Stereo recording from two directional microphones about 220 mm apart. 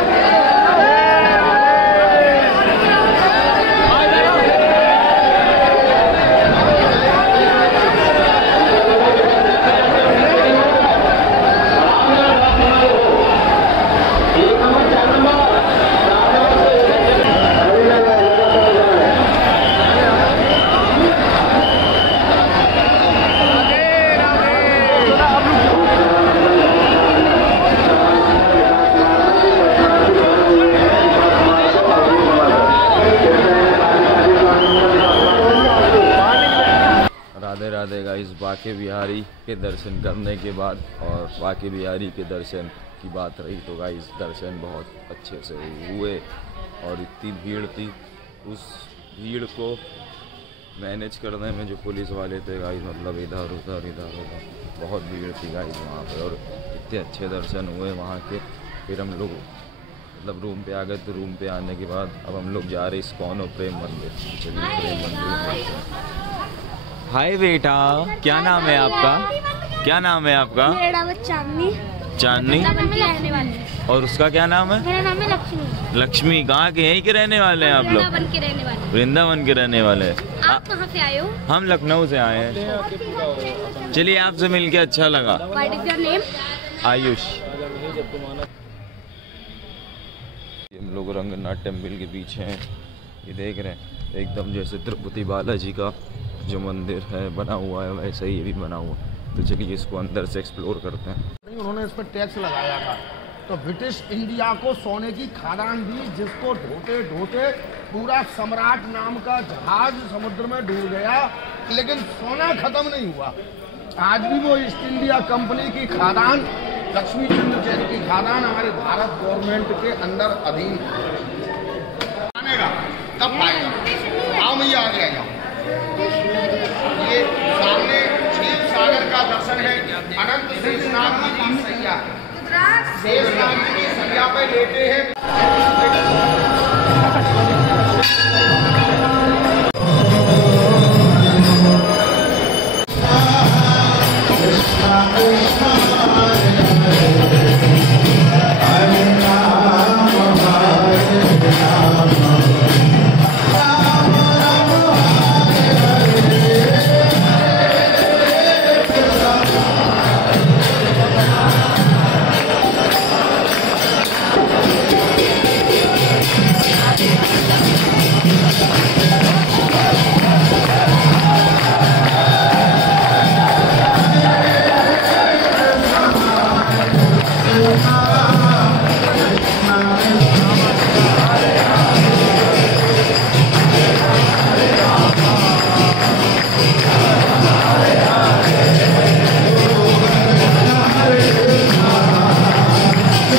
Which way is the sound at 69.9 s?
65° right (ahead or behind).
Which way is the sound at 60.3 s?
20° right (ahead or behind).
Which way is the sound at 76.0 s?
60° right (ahead or behind).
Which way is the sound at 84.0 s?
55° right (ahead or behind).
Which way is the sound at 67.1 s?
30° right (ahead or behind).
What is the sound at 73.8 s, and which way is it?
Speech, 65° right (ahead or behind).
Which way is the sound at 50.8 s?
20° right (ahead or behind).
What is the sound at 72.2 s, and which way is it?
Speech, 60° right (ahead or behind).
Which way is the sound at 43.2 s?
25° right (ahead or behind).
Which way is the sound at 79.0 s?
55° right (ahead or behind).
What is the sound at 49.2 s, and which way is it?
Speech, 20° right (ahead or behind).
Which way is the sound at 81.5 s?
55° right (ahead or behind).